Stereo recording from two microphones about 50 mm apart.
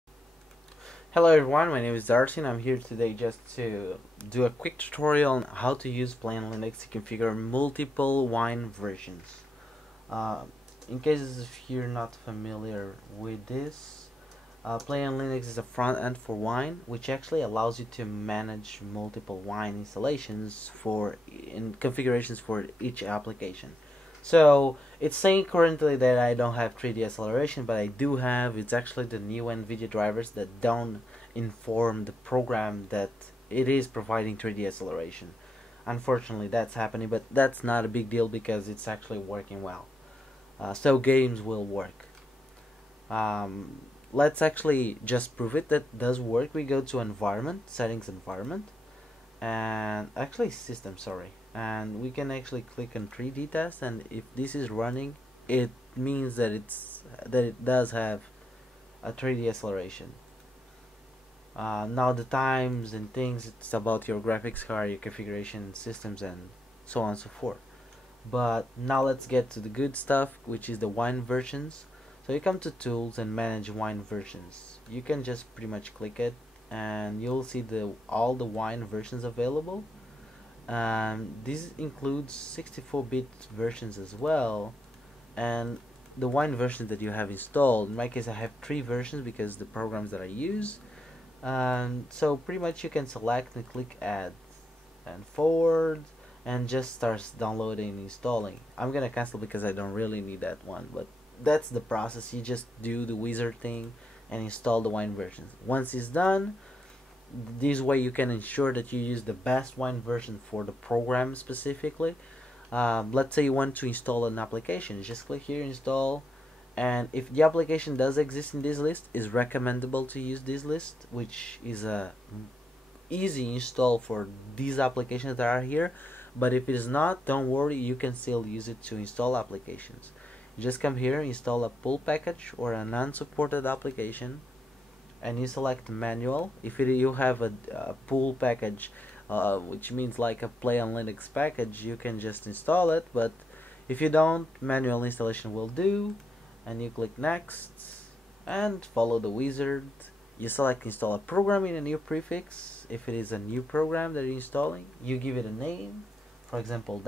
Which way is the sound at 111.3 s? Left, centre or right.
Left.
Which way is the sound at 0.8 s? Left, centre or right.
Left.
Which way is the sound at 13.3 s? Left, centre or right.
Centre.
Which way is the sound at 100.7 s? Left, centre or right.
Centre.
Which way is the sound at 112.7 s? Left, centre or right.
Left.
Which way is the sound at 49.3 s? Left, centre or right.
Centre.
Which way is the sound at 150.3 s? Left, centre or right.
Left.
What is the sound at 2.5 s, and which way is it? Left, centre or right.
Speech, left.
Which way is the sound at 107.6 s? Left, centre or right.
Left.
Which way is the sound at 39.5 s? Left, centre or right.
Centre.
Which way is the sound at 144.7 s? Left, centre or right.
Left.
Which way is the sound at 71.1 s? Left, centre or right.
Centre.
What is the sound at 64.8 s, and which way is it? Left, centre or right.
Speech, centre.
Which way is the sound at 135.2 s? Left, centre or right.
Centre.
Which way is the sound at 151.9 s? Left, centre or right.
Centre.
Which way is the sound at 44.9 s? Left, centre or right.
Left.